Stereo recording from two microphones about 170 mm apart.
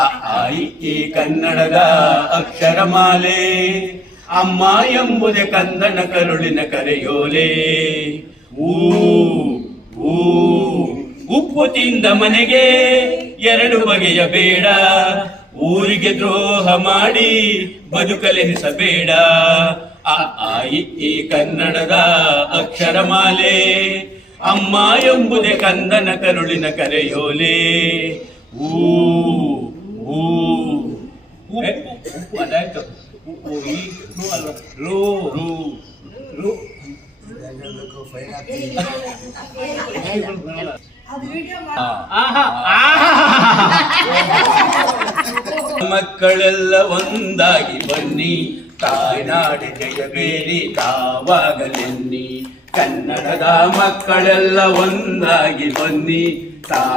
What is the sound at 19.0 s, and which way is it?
Mantra, 5° right (ahead or behind).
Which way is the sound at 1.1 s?
15° right (ahead or behind).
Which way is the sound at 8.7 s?
Centre (ahead or behind).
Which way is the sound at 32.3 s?
10° left (ahead or behind).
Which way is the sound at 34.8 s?
5° right (ahead or behind).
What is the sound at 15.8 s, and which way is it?
A man's voice, 5° right (ahead or behind).